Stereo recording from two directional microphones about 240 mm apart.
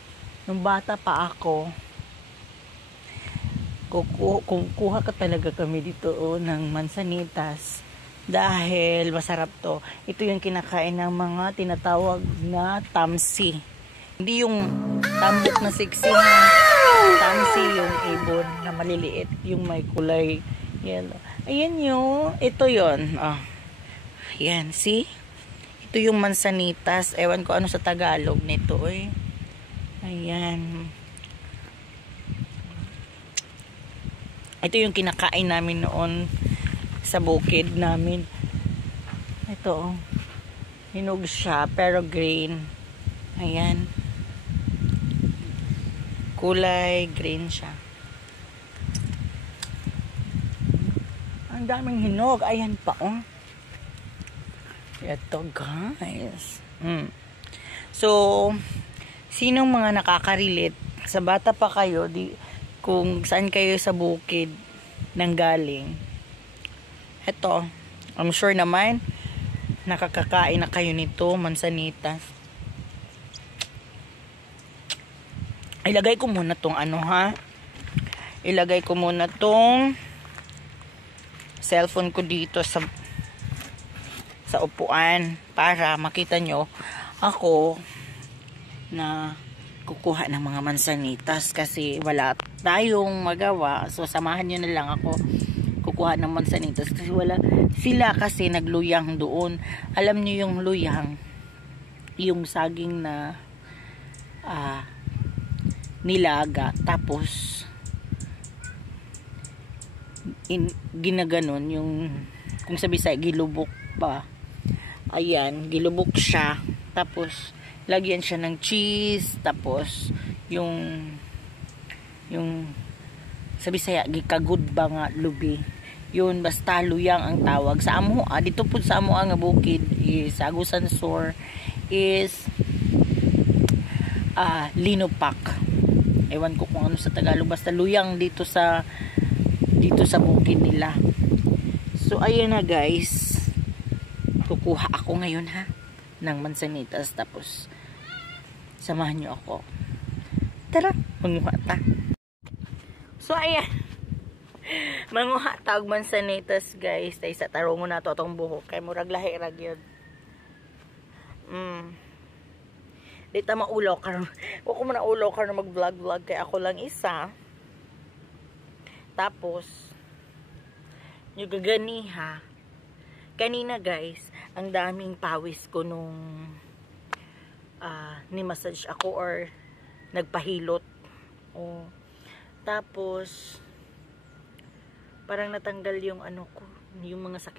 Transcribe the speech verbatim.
nung bata pa ako, kukuha ka talaga kami dito oh, ng mansanitas dahil masarap to. Ito yung kinakain ng mga tinatawag na tamsi. Hindi yung tambok na siksi na tamsi, yung ibon na maliliit, yung may kulay yellow. Ayan yung, ito yon. Oh. Ayan, see? Ito yung mansanitas. Ewan ko ano sa Tagalog nito eh. Ayan. Ito yung kinakain namin noon sa bukid namin. Ito, hinog siya, pero green. Ayan. Kulay green siya. Ang daming hinog. Ayan pa, oh. Ito, guys. Mm. So, sinong mga nakaka-relate? Sa bata pa kayo, di... kung saan kayo sa bukid nang galing. Ito, I'm sure naman nakakakain na kayo nito, mansanitas. Ilagay ko muna tong ano ha. Ilagay ko muna tong cellphone ko dito sa sa upuan para makita nyo ako na kukuha ng mga mansanitas kasi wala tayong magawa. So samahan nyo na lang ako kukuha ng mansanitas kasi wala sila, kasi nagluyang doon. Alam nyo yung luyang, yung saging na uh, nilaga tapos in, ginaganon yung kung sa Bisaya gilubok pa. Ayan, gilubok siya tapos lagyan siya ng cheese, tapos yung yung sa Bisaya gikagud ba nga lubi. Yun, basta luyang ang tawag sa amo. Ah, dito po sa amo nga bukid is Agusan Sur is ah, linupak. Ewan ko kung ano sa Tagalog, basta luyang dito sa dito sa bukid nila. So ayan na guys, kukuha ako ngayon ha ng mansanitas, tapos samahan nyo ako. Tara, manguha ta. So ayan, manguha ta og mansanitas guys. Tay sa tarong na to atong buhok kay murag lahi ra gyud. Mm. Dita maulaw karon. Wa ko man ulaw karon mag-vlog-vlog kay ako lang isa. Tapos yung gagani ha. Kanina guys, ang daming pawis ko nung uh, ni-massage ako or nagpahilot. Oh. Tapos parang natanggal yung ano ko, yung mga sakit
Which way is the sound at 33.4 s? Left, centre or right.
Centre.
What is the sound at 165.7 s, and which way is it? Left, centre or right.
A woman's voice, centre.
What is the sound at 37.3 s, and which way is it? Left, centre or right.
Speech, centre.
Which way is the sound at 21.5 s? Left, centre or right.
Centre.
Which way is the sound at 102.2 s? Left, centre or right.
Centre.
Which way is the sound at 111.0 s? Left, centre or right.
Centre.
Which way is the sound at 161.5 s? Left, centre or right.
Centre.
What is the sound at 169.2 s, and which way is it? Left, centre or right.
A woman's voice, centre.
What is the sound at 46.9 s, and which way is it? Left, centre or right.
Speech, centre.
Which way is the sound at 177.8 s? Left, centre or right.
Centre.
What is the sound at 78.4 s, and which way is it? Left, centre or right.
Speech, centre.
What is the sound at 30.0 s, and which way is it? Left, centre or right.
Speech, centre.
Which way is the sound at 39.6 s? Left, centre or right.
Centre.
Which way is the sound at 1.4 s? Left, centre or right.
Centre.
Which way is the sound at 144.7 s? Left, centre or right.
Centre.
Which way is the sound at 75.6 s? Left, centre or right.
Centre.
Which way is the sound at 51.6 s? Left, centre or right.
Centre.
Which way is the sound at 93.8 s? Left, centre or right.
Centre.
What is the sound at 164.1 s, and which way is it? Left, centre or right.
A woman's voice, centre.